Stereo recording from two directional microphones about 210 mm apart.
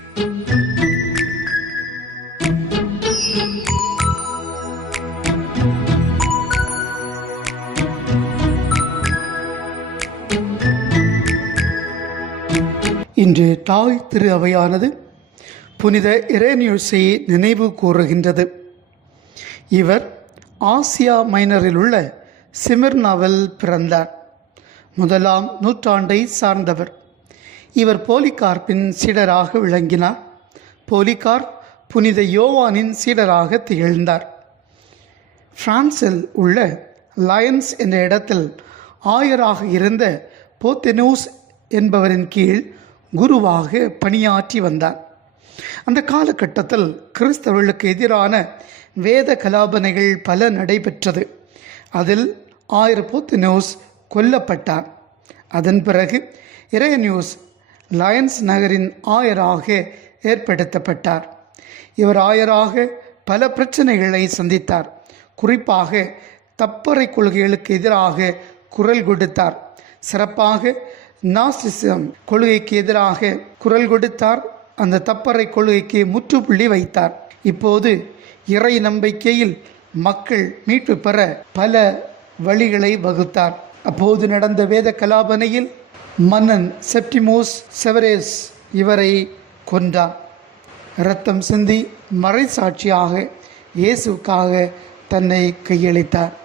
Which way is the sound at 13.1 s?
25° right (ahead or behind).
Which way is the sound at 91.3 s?
25° right (ahead or behind).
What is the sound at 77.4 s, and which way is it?
A man's voice, 45° right (ahead or behind).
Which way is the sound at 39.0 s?
35° right (ahead or behind).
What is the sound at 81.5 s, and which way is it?
A man's voice, 30° right (ahead or behind).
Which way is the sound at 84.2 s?
25° right (ahead or behind).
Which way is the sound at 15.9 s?
35° right (ahead or behind).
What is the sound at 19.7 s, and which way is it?
A man's voice, 40° right (ahead or behind).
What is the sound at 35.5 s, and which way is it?
A man's voice, 40° right (ahead or behind).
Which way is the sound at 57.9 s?
40° right (ahead or behind).